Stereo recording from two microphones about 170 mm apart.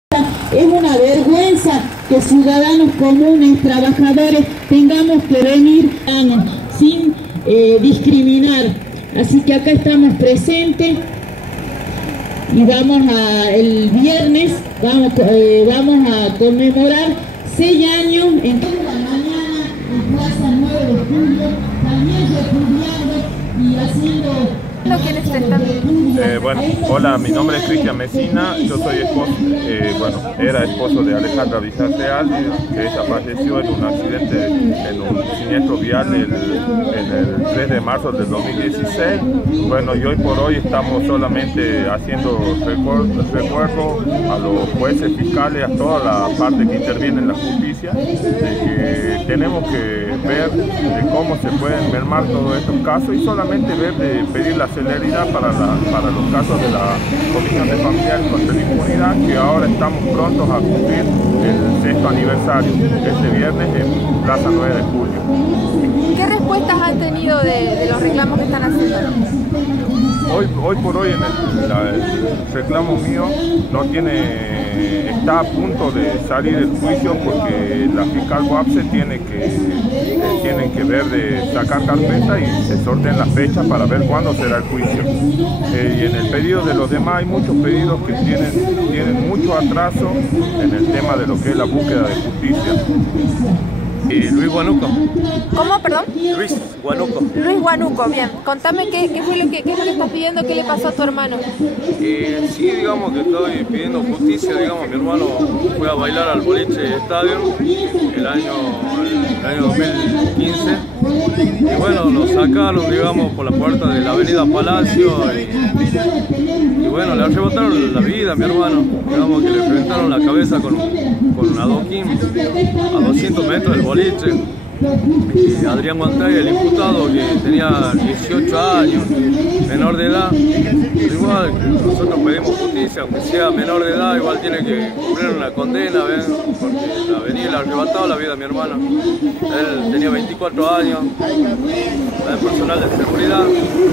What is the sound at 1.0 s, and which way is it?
A woman's voice, 30° right (ahead or behind).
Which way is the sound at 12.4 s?
50° left (ahead or behind).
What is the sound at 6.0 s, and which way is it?
A woman's voice, 35° left (ahead or behind).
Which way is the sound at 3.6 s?
10° right (ahead or behind).